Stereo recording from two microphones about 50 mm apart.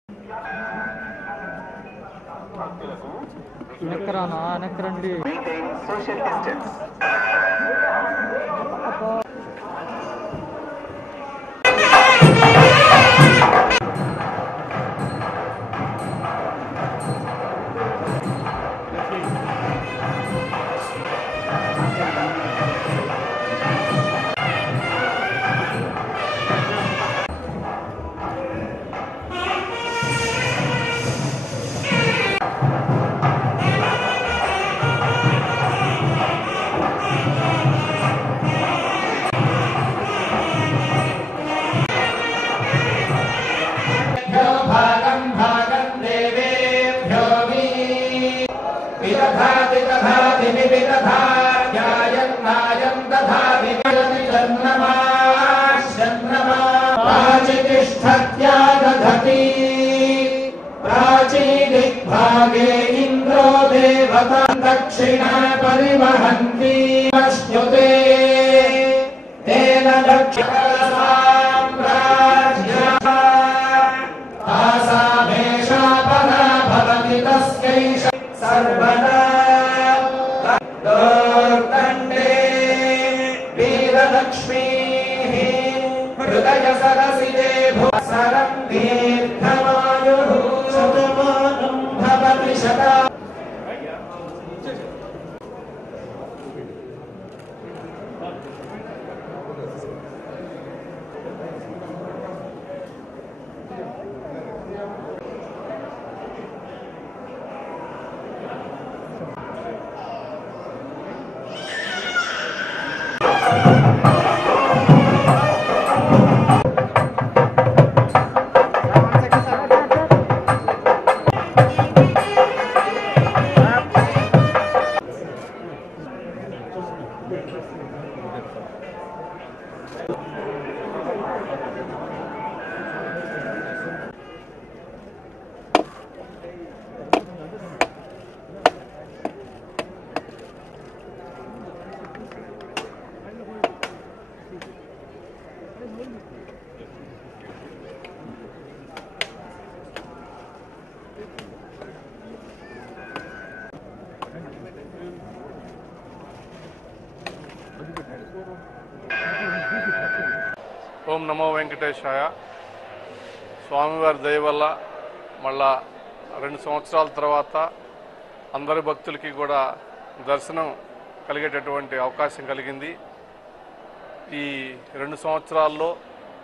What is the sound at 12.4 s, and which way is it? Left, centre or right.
Music, centre.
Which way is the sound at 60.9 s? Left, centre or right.
Centre.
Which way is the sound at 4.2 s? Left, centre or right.
Left.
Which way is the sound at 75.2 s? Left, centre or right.
Left.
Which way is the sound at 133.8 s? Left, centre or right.
Centre.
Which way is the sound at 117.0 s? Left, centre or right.
Centre.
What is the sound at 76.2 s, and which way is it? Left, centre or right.
Music, centre.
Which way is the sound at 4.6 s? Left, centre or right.
Left.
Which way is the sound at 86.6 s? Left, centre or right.
Centre.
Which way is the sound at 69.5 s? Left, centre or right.
Centre.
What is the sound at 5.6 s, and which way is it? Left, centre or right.
Speech, centre.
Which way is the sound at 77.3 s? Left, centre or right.
Centre.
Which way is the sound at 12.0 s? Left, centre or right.
Left.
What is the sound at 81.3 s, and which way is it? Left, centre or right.
Chant, centre.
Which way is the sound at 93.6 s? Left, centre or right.
Centre.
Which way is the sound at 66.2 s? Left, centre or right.
Centre.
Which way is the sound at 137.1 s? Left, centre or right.
Centre.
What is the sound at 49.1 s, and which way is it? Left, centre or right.
Chant, centre.